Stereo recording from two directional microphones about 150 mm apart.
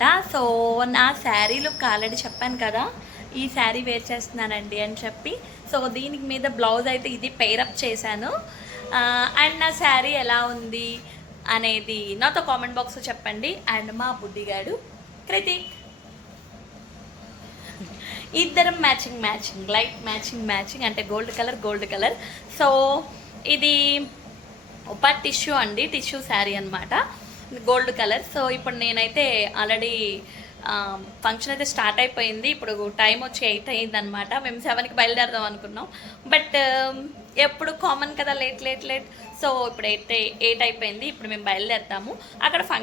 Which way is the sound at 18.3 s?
10° left (ahead or behind).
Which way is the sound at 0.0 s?
5° left (ahead or behind).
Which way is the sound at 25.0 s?
Centre (ahead or behind).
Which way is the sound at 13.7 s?
15° left (ahead or behind).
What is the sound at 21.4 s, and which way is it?
A woman's voice, 5° left (ahead or behind).